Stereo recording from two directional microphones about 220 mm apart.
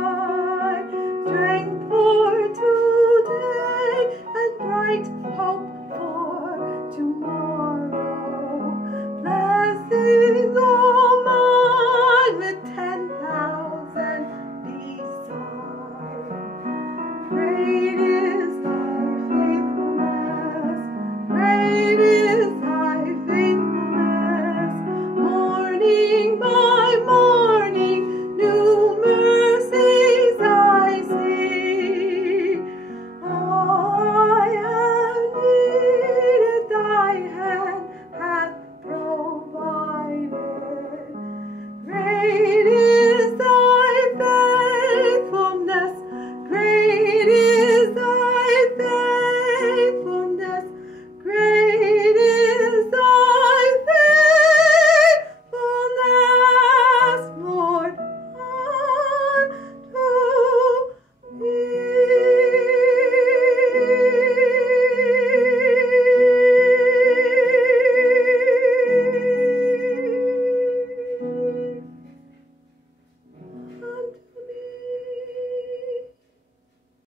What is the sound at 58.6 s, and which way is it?
Opera, centre (ahead or behind).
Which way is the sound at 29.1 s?
50° right (ahead or behind).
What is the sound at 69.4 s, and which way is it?
Music, 35° right (ahead or behind).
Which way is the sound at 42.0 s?
Centre (ahead or behind).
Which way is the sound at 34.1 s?
Centre (ahead or behind).